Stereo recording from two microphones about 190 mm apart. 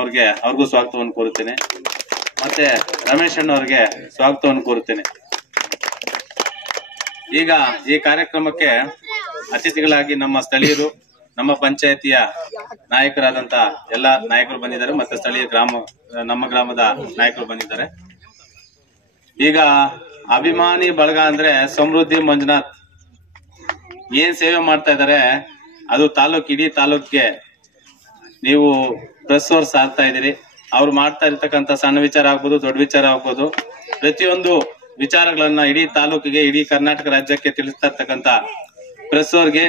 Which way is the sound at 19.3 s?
50° left (ahead or behind).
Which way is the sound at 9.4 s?
60° left (ahead or behind).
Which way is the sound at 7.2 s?
55° left (ahead or behind).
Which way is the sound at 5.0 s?
50° right (ahead or behind).